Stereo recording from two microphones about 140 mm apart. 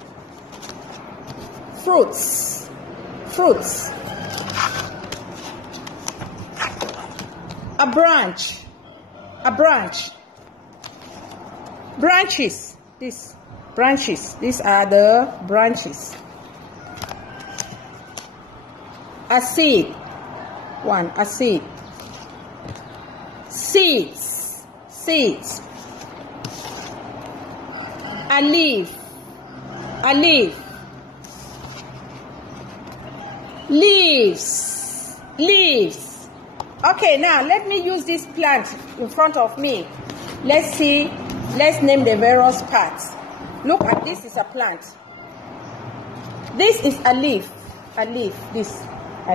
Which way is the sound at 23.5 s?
25° right (ahead or behind).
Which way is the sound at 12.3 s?
90° left.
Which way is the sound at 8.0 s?
30° right (ahead or behind).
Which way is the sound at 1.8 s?
25° right (ahead or behind).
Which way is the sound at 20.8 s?
25° right (ahead or behind).